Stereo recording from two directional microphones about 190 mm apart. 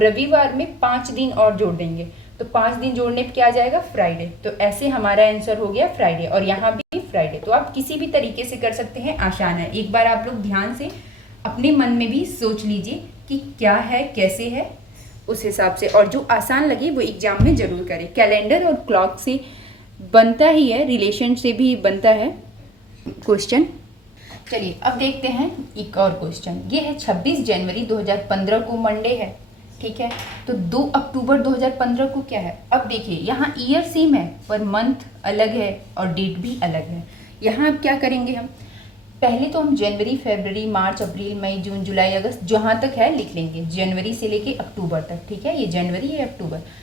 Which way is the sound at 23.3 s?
15° right (ahead or behind).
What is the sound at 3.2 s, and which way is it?
A woman's voice, 35° right (ahead or behind).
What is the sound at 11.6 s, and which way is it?
A woman's voice, 35° right (ahead or behind).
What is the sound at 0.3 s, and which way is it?
A woman's voice, 30° right (ahead or behind).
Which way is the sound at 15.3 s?
55° right (ahead or behind).